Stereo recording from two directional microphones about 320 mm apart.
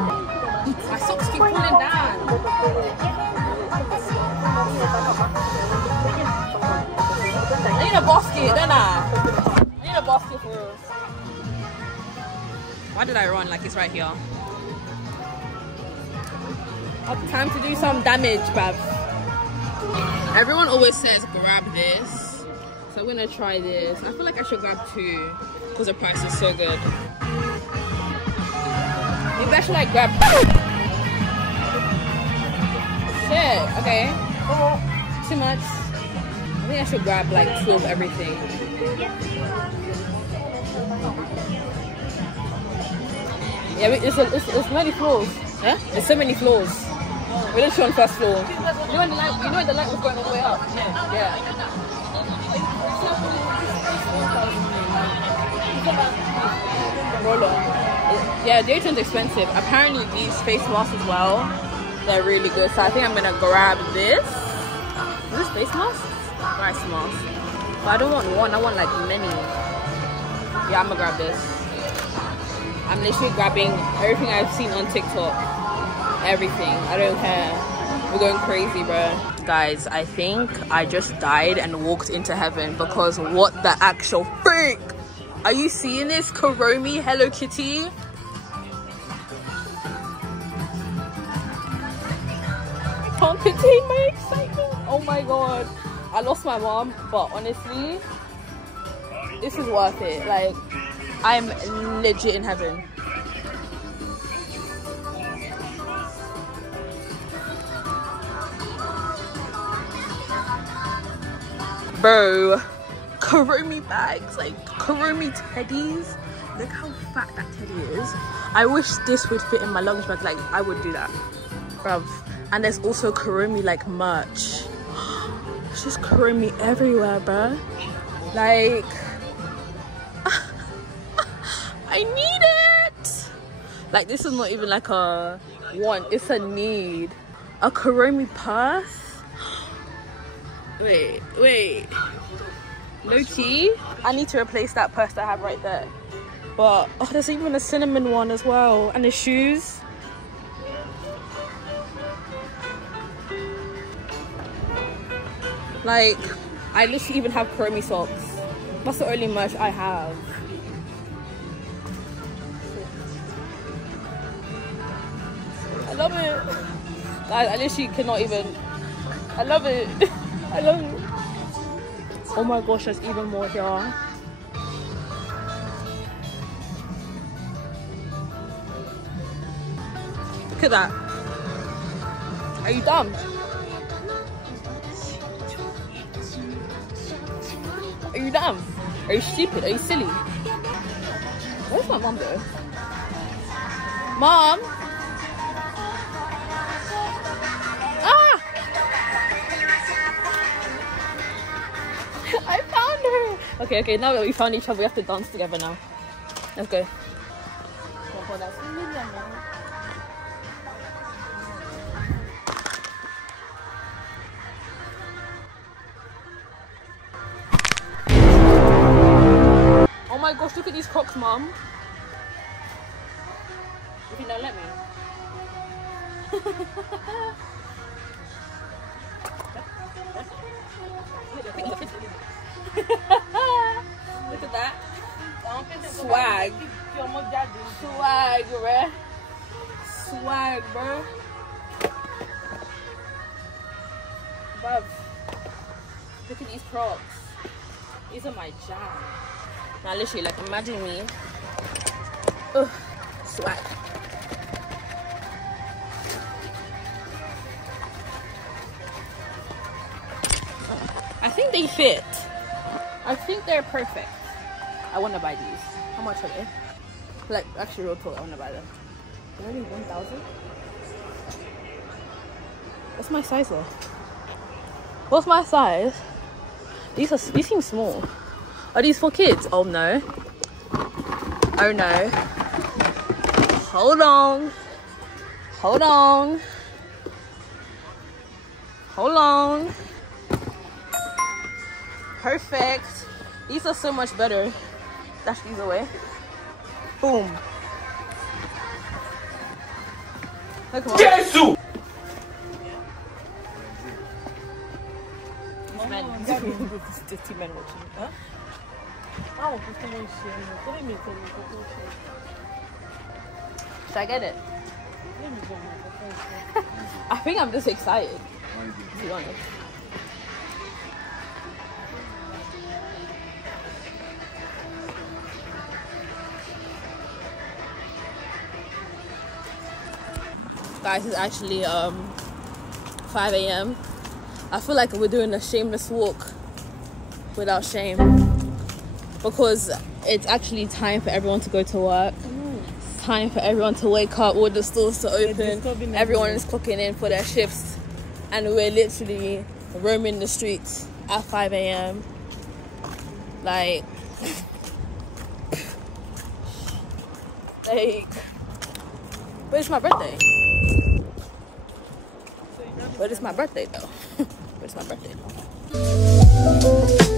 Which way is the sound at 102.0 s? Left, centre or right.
Centre.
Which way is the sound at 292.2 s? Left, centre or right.
Centre.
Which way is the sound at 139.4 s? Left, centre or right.
Centre.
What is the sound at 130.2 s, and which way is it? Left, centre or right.
Music, centre.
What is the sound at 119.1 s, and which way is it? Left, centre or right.
Speech, centre.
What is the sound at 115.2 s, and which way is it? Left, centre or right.
A woman's voice, centre.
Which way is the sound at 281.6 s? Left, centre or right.
Centre.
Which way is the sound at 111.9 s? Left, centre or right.
Centre.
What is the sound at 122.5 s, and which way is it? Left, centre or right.
Speech, centre.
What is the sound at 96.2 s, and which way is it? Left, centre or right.
Speech, centre.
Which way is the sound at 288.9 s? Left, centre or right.
Centre.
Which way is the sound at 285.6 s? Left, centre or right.
Centre.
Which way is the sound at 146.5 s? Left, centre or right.
Right.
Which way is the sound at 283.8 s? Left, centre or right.
Centre.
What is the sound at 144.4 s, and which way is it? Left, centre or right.
A woman's voice, centre.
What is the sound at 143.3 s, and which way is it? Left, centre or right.
Speech, left.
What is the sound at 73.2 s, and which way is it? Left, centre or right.
A woman's voice, centre.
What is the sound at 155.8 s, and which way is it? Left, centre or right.
A woman's voice, centre.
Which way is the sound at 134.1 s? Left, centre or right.
Centre.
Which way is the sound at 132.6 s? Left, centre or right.
Centre.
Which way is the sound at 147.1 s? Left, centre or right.
Right.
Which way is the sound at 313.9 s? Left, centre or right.
Centre.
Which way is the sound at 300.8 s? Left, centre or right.
Centre.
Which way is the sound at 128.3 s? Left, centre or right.
Centre.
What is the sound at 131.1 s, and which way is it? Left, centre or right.
Crow, centre.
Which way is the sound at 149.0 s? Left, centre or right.
Right.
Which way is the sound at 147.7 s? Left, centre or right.
Centre.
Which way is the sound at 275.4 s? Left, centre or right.
Centre.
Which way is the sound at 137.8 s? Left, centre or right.
Centre.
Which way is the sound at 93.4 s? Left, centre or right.
Centre.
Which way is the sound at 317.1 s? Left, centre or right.
Centre.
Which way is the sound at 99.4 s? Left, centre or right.
Centre.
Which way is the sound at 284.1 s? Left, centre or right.
Centre.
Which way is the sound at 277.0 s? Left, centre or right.
Centre.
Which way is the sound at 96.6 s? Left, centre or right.
Centre.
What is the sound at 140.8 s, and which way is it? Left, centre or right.
Speech, left.